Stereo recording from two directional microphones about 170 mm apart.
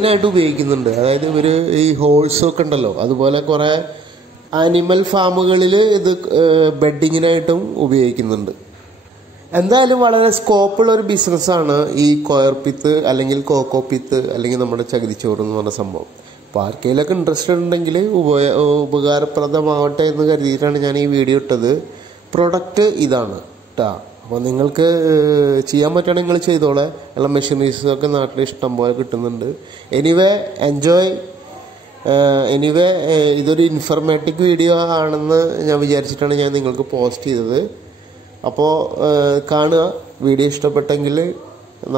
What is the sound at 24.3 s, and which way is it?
Speech, 25° right (ahead or behind).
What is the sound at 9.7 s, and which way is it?
Speech, 25° right (ahead or behind).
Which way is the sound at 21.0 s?
30° right (ahead or behind).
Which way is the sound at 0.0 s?
30° right (ahead or behind).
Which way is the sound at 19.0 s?
25° right (ahead or behind).